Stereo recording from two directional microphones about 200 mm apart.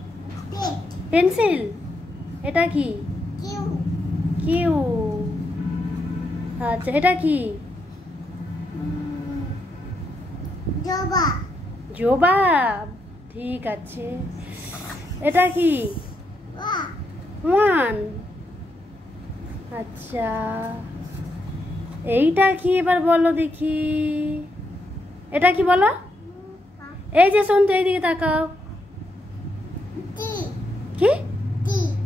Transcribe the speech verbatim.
Pencil. এটা কি? Q. Q. আচ্ছা এটা কি? জবা। জবা, ঠিক আছে। এটা কি? ওয়ান। আচ্ছা এইটা কি এবার বলো দেখি, এটা কি বলো? এই যে শোন তো এইদিকে তাকাও। কি? কি?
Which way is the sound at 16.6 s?
20° left (ahead or behind).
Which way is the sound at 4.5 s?
5° right (ahead or behind).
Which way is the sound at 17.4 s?
10° right (ahead or behind).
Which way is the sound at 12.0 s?
10° right (ahead or behind).